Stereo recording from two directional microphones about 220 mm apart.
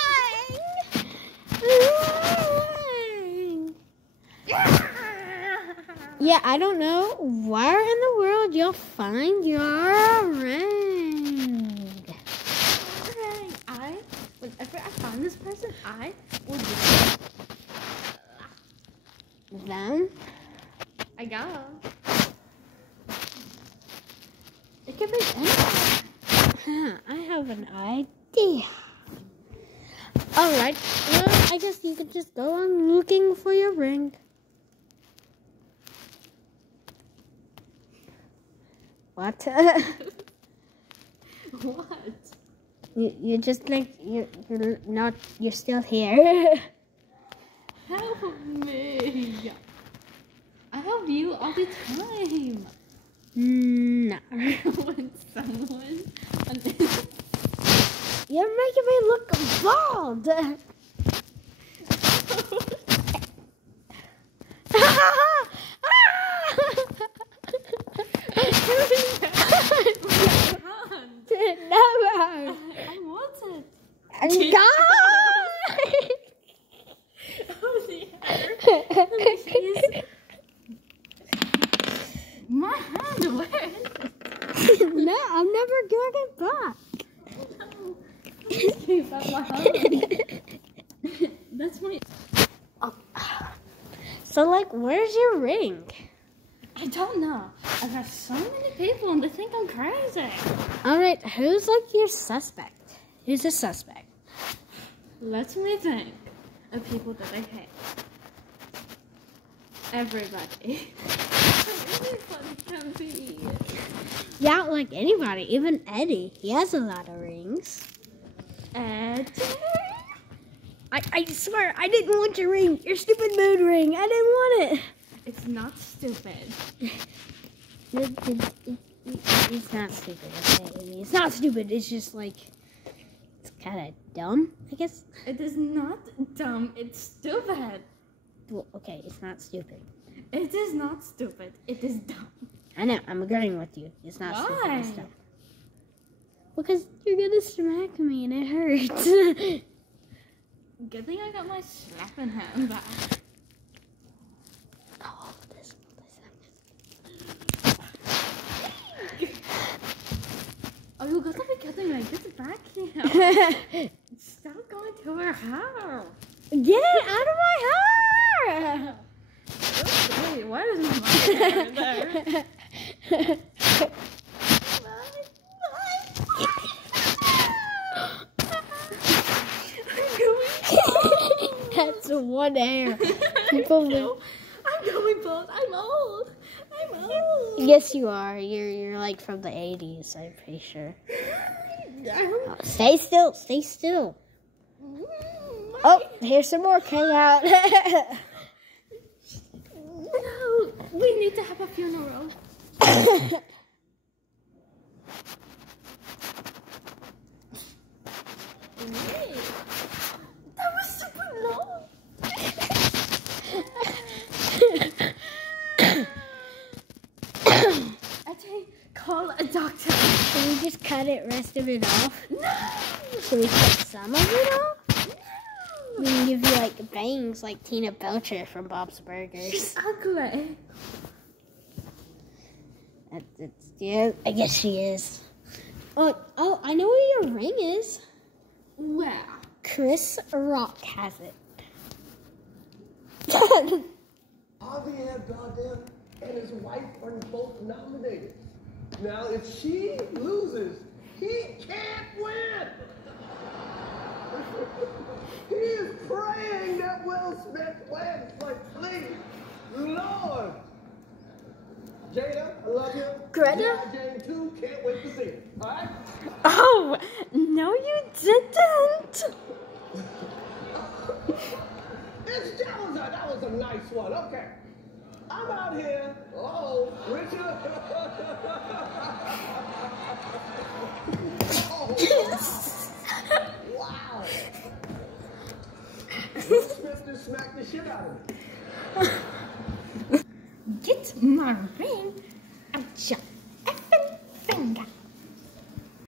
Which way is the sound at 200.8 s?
35° right (ahead or behind).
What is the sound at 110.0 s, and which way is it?
A woman's voice, 40° right (ahead or behind).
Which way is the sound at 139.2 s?
5° left (ahead or behind).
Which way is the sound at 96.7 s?
25° right (ahead or behind).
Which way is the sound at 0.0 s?
60° right (ahead or behind).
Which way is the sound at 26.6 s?
25° right (ahead or behind).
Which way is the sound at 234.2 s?
20° right (ahead or behind).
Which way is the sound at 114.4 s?
Centre (ahead or behind).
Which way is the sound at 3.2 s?
35° right (ahead or behind).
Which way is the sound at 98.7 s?
40° right (ahead or behind).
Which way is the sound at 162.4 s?
15° right (ahead or behind).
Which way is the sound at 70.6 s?
15° right (ahead or behind).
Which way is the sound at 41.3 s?
25° right (ahead or behind).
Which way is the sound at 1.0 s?
10° right (ahead or behind).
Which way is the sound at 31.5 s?
15° right (ahead or behind).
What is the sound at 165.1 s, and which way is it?
Speech, 15° right (ahead or behind).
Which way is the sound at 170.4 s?
10° right (ahead or behind).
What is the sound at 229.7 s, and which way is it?
A woman's voice, 20° right (ahead or behind).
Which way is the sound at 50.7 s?
30° right (ahead or behind).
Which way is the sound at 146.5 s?
5° left (ahead or behind).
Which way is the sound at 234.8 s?
20° right (ahead or behind).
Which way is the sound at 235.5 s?
35° right (ahead or behind).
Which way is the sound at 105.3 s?
30° right (ahead or behind).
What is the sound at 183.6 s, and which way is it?
A child's voice, 15° right (ahead or behind).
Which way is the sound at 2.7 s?
20° right (ahead or behind).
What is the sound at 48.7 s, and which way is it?
Speech, 30° right (ahead or behind).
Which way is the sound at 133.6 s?
Centre (ahead or behind).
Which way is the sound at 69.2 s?
20° right (ahead or behind).